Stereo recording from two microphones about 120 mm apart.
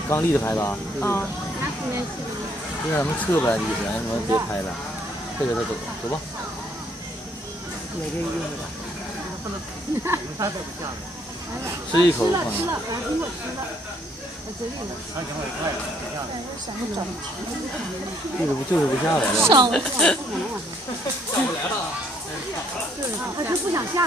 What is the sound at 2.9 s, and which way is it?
Speech, 15° left (ahead or behind).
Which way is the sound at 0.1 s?
20° left (ahead or behind).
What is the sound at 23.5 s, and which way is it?
Speech, 25° right (ahead or behind).